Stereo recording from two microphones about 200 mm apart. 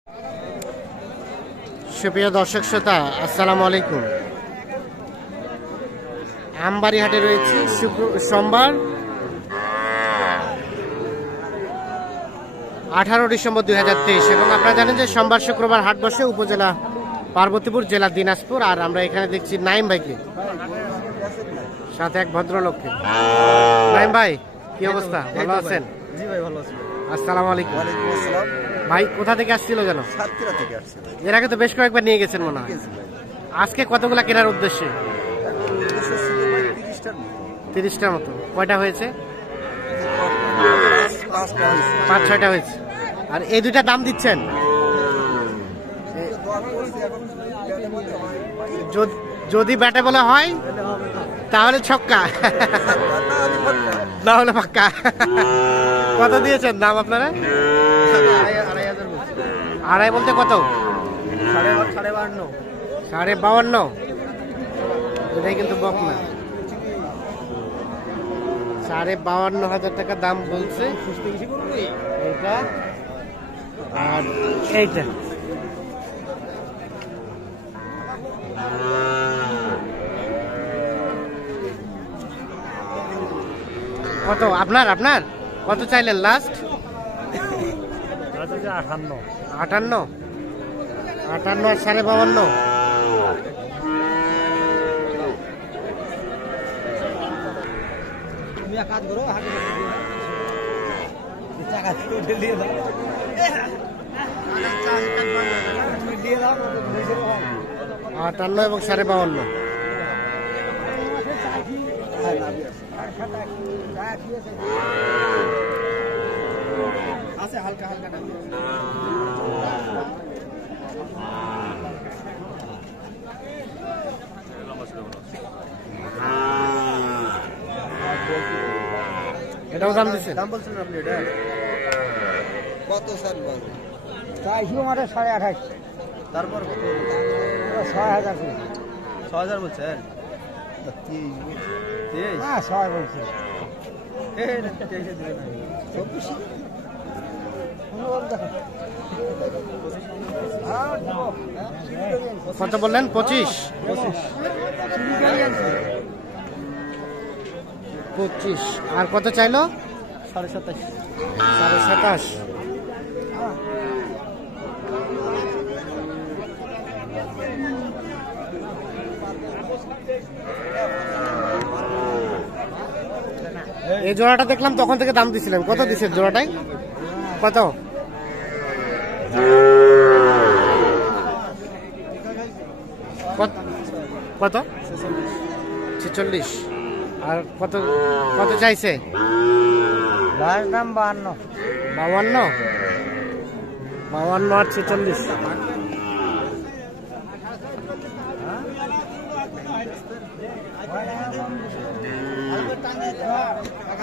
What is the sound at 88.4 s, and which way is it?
Chatter, 10° right (ahead or behind).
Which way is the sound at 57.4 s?
50° left (ahead or behind).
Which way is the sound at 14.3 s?
25° left (ahead or behind).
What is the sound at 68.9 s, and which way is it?
Speech, centre (ahead or behind).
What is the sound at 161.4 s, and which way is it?
Speech, 55° left (ahead or behind).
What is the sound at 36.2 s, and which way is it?
Moo, 50° left (ahead or behind).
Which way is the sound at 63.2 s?
10° right (ahead or behind).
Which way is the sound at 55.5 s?
25° left (ahead or behind).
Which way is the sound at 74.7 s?
10° right (ahead or behind).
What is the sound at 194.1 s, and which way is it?
A man's voice, 10° right (ahead or behind).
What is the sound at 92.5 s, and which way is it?
Cattle, 45° left (ahead or behind).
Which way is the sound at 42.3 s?
5° right (ahead or behind).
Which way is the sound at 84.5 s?
5° right (ahead or behind).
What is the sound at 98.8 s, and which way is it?
Speech, 55° left (ahead or behind).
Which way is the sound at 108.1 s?
10° right (ahead or behind).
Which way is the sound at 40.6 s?
10° left (ahead or behind).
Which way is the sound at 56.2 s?
Centre (ahead or behind).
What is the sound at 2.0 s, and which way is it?
A man's voice, centre (ahead or behind).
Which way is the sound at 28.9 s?
5° right (ahead or behind).